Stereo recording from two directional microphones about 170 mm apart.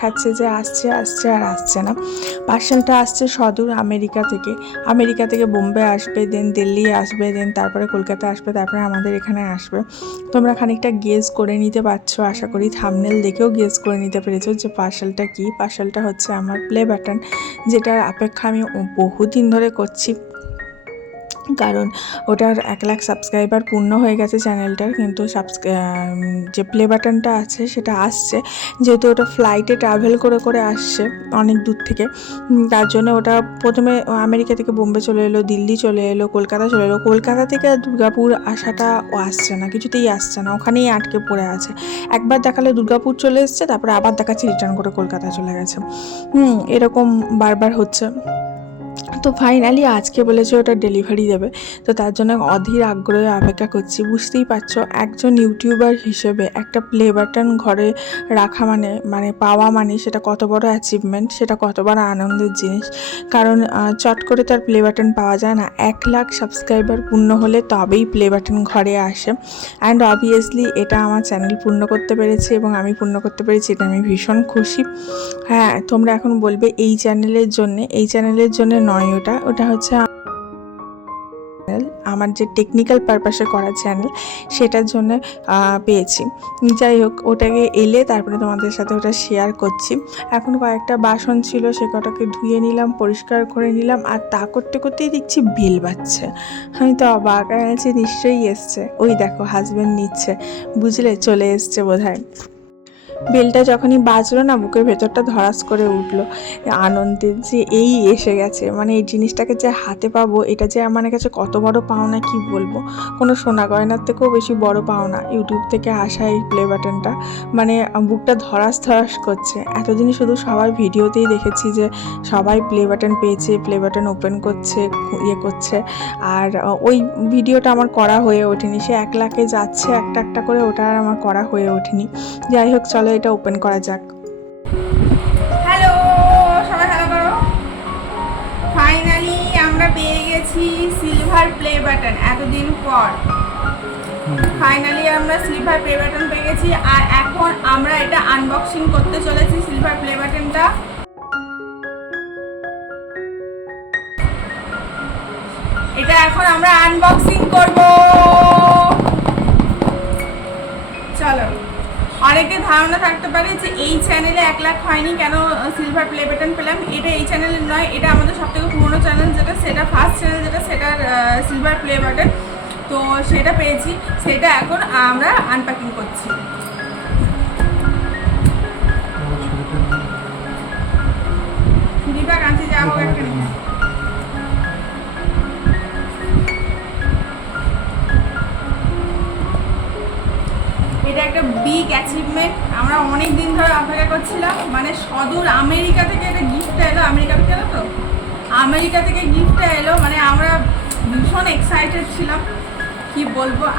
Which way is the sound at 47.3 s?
45° left (ahead or behind).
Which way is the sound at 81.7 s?
50° left (ahead or behind).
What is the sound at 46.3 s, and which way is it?
Speech, 30° left (ahead or behind).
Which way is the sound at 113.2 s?
35° left (ahead or behind).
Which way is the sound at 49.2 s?
45° left (ahead or behind).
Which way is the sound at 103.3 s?
45° left (ahead or behind).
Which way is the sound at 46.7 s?
40° left (ahead or behind).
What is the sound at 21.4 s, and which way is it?
A woman's voice, 40° left (ahead or behind).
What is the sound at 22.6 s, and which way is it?
Speech, 40° left (ahead or behind).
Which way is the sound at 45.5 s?
45° left (ahead or behind).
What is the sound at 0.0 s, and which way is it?
A woman's voice, 40° left (ahead or behind).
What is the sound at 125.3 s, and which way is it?
Speech, 45° left (ahead or behind).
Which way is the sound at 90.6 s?
40° left (ahead or behind).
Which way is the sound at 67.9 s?
50° left (ahead or behind).